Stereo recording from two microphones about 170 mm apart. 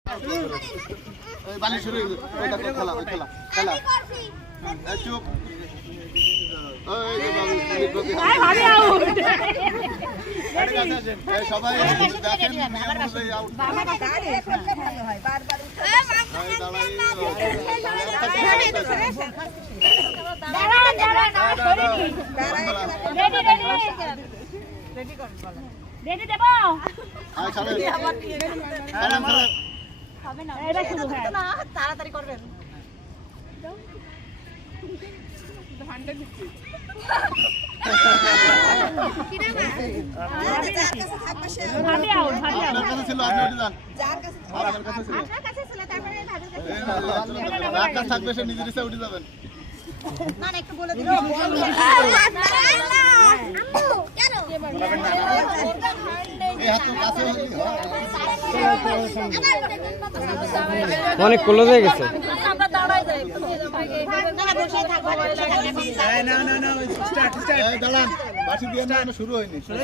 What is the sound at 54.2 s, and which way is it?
Speech, 45° right (ahead or behind).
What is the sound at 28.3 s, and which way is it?
Speech, 55° right (ahead or behind).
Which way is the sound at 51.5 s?
30° right (ahead or behind).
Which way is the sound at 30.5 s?
Centre (ahead or behind).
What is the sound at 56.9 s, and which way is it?
Speech, 30° right (ahead or behind).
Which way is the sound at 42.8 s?
30° right (ahead or behind).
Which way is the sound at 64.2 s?
40° right (ahead or behind).